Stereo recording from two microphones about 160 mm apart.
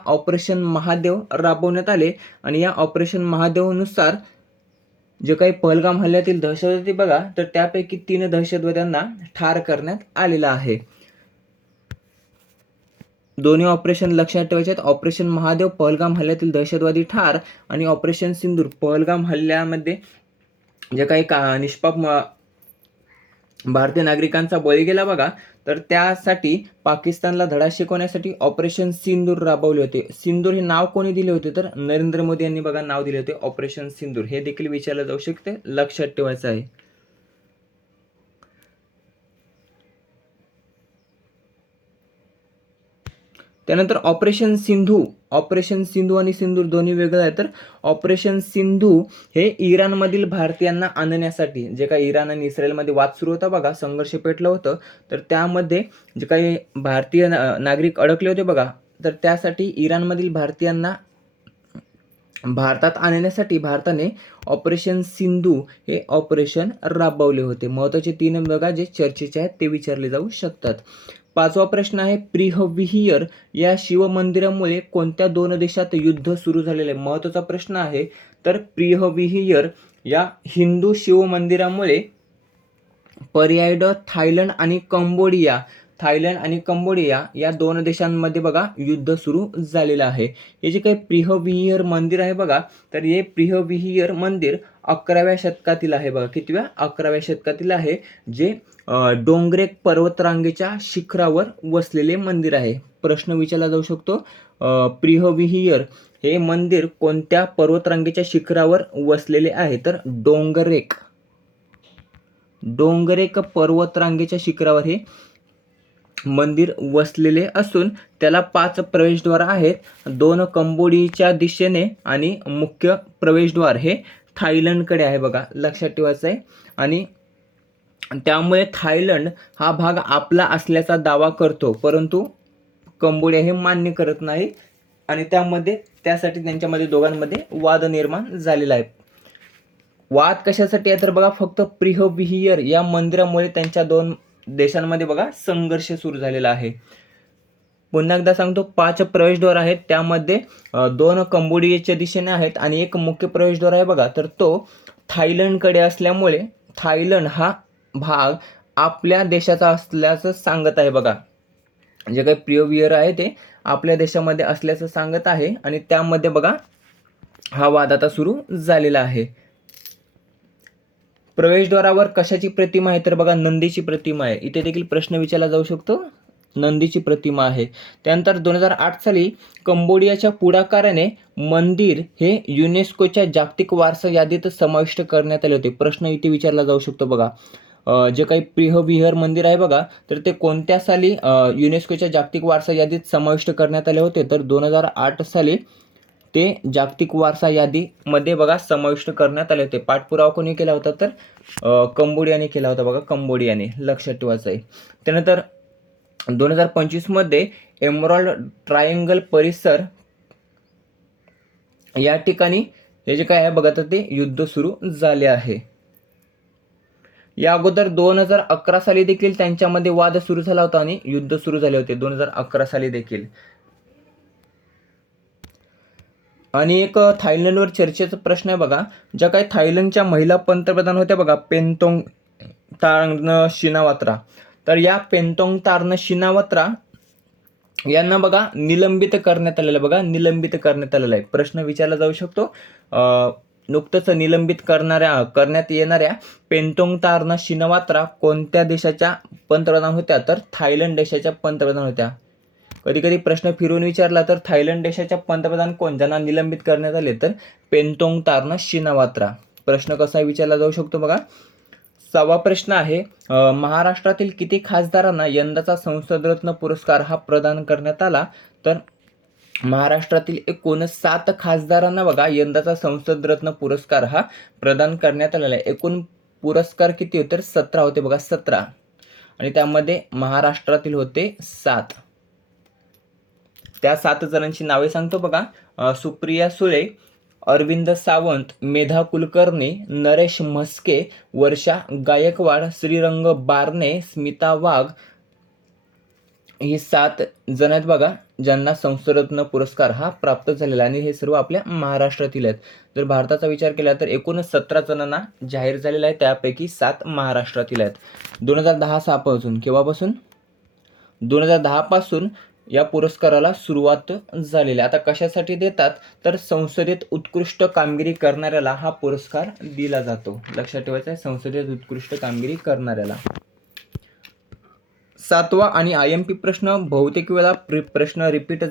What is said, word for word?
Operation Mahadev राबवण्यात आले आणि या ऑपरेशन महादेवनुसार जे काही पहलगाम हल्ल्यातील दहशतवादी बघा तर त्यापैकी तीन दहशतवाद्यांना ठार करण्यात आलेला आहे. दोन्ही ऑपरेशन लक्षात ठेवायचे आहेत. ऑपरेशन महादेव पहलगाम हल्ल्यातील दहशतवादी ठार आणि ऑपरेशन सिंदूर पहलगाम हल्ल्यामध्ये जे काही का निष्पाप भारतीय नागरिकांचा बळी गेला बघा तर त्यासाठी पाकिस्तानला धडा शिकवण्यासाठी ऑपरेशन सिंदूर राबवले होते. सिंदूर हे नाव कोणी दिले होते तर नरेंद्र मोदी यांनी बघा नाव दिले होते ऑपरेशन सिंदूर. हे देखील विचारलं जाऊ शकते, लक्षात ठेवायचं आहे. त्यानंतर ऑपरेशन सिंधू ऑपरेशन सिंधू आणि सिंदूर दोन्ही वेगळं आहे. तर ऑपरेशन सिंधू हे इराणमधील भारतीयांना आणण्यासाठी जे काही इराण आणि इस्रायलमध्ये वाद सुरू होता बघा, संघर्ष पेटलं होतं, तर त्यामध्ये जे काही भारतीय नागरिक अडकले होते बघा तर त्यासाठी इराणमधील भारतीयांना भारतात आणण्यासाठी भारताने ऑपरेशन सिंधू हे ऑपरेशन राबवले होते. महत्त्वाचे तीन बघा जे चर्चेचे आहेत ते विचारले जाऊ शकतात. पाचवा प्रश्न आहे प्रिहविहियर या शिवमंदिरामुळे कोणत्या दोन देशात युद्ध सुरू झालेले. महत्त्वाचा प्रश्न आहे. तर प्रिहविहियर या हिंदू शिवमंदिरामुळे पर्यायड थायलंड आणि कंबोडिया थायलंड आणि कंबोडिया या दोन देशांमध्ये बघा युद्ध सुरू झालेलं आहे. हे जे काही प्रिहविहियर मंदिर आहे बघा तर हे प्रिहविहियर मंदिर अकराव्या शतकातील आहे बघा. कितव्या? अकराव्या शतकातील आहे, जे डोंगरेक पर्वतरांगेच्या शिखरावर वसलेले मंदिर आहे. प्रश्न विचारला जाऊ शकतो प्रिहविहियर हे मंदिर कोणत्या पर्वतरांगेच्या शिखरावर वसलेले आहे. तर डोंगरेक डोंगरेक पर्वतरांगेच्या शिखरावर हे मंदिर वसलेले असून त्याला पाच प्रवेशद्वार आहेत. दोन कंबोडियाच्या दिशेने आणि मुख्य प्रवेशद्वार हे थायलंडकडे आहे बघा, लक्षात ठेवायचं आहे. आणि त्यामुळे थायलंड हा भाग आपला असल्याचा दावा करतो, परंतु कंबोडिया हे मान्य करत नाही आणि त्यामध्ये त्यासाठी त्यांच्यामध्ये दोघांमध्ये वाद निर्माण झालेला आहे. वाद कशासाठी आहे तर बघा फक्त प्रिहविहियर या मंदिरामुळे त्यांच्या दोन देशांमध्ये बघा संघर्ष सुरू झालेला आहे. पुन्हा एकदा सांगतो, पाच प्रवेशद्वार आहेत, त्यामध्ये दोन कंबोडियाच्या दिशेने आहेत आणि एक मुख्य प्रवेशद्वार आहे बघा, तर तो थायलंडकडे असल्यामुळे थायलंड हा भाग आपल्या देशाचा असल्याचं सांगत आहे बघा. जे काही प्रिहविहियर आहे ते आपल्या देशामध्ये असल्याचं सांगत आहे आणि त्यामध्ये बघा हा वाद आता सुरू झालेला आहे. प्रवेशद्वारावर कशाची प्रतिमा आहे? तर बघा नंदीची प्रतिमा आहे. इथे देखील प्रश्न विचारला जाऊ शकतो, नंदीची प्रतिमा आहे. त्यानंतर दोन हजार आठ साली कंबोडियाच्या पुढाकाराने मंदिर हे युनेस्कोच्या जागतिक वारसा यादीत समाविष्ट करण्यात आले होते. प्रश्न इथे विचारला जाऊ शकतो. बघा जे काही प्रिहविहर मंदिर आहे बघा, तर ते कोणत्या साली युनेस्कोच्या जागतिक वारसा यादीत समाविष्ट करण्यात आले होते? तर दोन हजार आठ साली ते जागतिक वारसा यादीमध्ये बघा समाविष्ट करण्यात आले होते. पाठपुरावा कोणी केला होता? तर कंबोडियाने केला होता. बघा कंबोडियाने, लक्षात ठेवायचं आहे. त्यानंतर दोन हजार पंचवीसमध्ये एमरॉल्ड ट्रायंगल परिसर या ठिकाणी हे जे काय आहे बघा, तर ते युद्ध सुरू झाले आहे. या अगोदर दोन हजार अकरा साली देखील त्यांच्यामध्ये वाद सुरू झाला होता आणि युद्ध सुरू झाले होते दोन हजार अकरा साली देखील. आणि एक थायलंडवर चर्चेचा प्रश्न आहे बघा, ज्या काही थायलंडच्या महिला पंतप्रधान होत्या बघा, पेंतोंग तार्न शिनावात्रा. तर या पेंतोंग तार्न शिनावात्रा यांना बघा निलंबित करण्यात आलेलं आहे. बघा निलंबित करण्यात आलेलं आहे. प्रश्न विचारला जाऊ शकतो, नुकतंच निलंबित करणाऱ्या करण्यात येणाऱ्या पेंतोंग तार्न शिनावात्रा कोणत्या देशाच्या पंतप्रधान होत्या? तर थायलंड देशाच्या पंतप्रधान होत्या. कधी कधी प्रश्न फिरवून विचारला तर थायलंड देशाच्या पंतप्रधान कोण ज्यांना निलंबित करण्यात आले? तर पेंतोंग तार्न शिनावात्रा. प्रश्न कसा विचारला जाऊ शकतो बघा. सहावा प्रश्न आहे, महाराष्ट्रातील किती खासदारांना यंदाचा संसदरत्न पुरस्कार हा प्रदान करण्यात आला? तर महाराष्ट्रातील एकूण सात खासदारांना बघा यंदाचा संसदरत्न पुरस्कार हा प्रदान करण्यात आलेला आहे. एकूण पुरस्कार किती होते? तर सतरा होते बघा, सतरा. आणि त्यामध्ये महाराष्ट्रातील होते सात. त्या सात जणांची नावे सांगतो बघा. सुप्रिया सुळे, अरविंद सावंत, मेधा कुलकर्णी, नरेश म्हस्के, वर्षा गायकवाड, श्रीरंग बारणे, स्मिता वाघ, ही सात जण आहेत बघा ज्यांना संसदरत्न पुरस्कार हा प्राप्त झालेला आहे. आणि हे सर्व आपल्या महाराष्ट्रातील आहेत. जर भारताचा विचार केला तर एकूण सतरा जणांना जाहीर झालेला आहे, त्यापैकी सात महाराष्ट्रातील आहेत. दोन हजार दहा सहापासून केव्हापासून दोन हजार दहा पासून या पुरस्काराला सुरुवात झालेली आहे. आता कशासाठी देतात? तर संसदेत उत्कृष्ट कामगिरी करणाऱ्याला हा पुरस्कार दिला जातो. लक्षात ठेवायचं आहे, संसदेत उत्कृष्ट कामगिरी करणाऱ्याला. सातवा आणि आय एम पी प्रश्न बहुतेक वेळा प्रश्न रिपीट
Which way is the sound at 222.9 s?
30° right (ahead or behind).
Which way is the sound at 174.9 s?
10° right (ahead or behind).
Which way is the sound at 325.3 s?
25° right (ahead or behind).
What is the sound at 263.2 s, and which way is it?
Speech, 30° right (ahead or behind).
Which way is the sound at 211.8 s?
25° right (ahead or behind).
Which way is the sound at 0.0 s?
25° right (ahead or behind).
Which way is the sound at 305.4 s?
Centre (ahead or behind).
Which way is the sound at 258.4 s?
25° right (ahead or behind).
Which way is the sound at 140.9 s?
25° right (ahead or behind).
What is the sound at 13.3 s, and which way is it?
Speech, 15° right (ahead or behind).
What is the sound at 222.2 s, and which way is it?
Speech, 45° right (ahead or behind).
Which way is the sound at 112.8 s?
20° right (ahead or behind).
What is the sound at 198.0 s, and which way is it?
Speech, 10° right (ahead or behind).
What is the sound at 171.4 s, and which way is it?
Speech, 20° right (ahead or behind).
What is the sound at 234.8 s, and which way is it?
Speech, 25° right (ahead or behind).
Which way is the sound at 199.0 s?
15° right (ahead or behind).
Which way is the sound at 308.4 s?
35° right (ahead or behind).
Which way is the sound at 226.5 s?
25° right (ahead or behind).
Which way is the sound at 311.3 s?
30° right (ahead or behind).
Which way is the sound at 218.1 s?
65° right (ahead or behind).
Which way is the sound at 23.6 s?
20° right (ahead or behind).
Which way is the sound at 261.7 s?
25° right (ahead or behind).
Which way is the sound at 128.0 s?
5° right (ahead or behind).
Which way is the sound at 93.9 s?
20° right (ahead or behind).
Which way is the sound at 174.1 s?
Centre (ahead or behind).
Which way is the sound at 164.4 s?
20° right (ahead or behind).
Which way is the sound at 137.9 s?
35° right (ahead or behind).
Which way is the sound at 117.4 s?
15° right (ahead or behind).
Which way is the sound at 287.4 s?
20° right (ahead or behind).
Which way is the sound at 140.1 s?
20° right (ahead or behind).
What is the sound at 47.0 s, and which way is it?
Speech, 25° right (ahead or behind).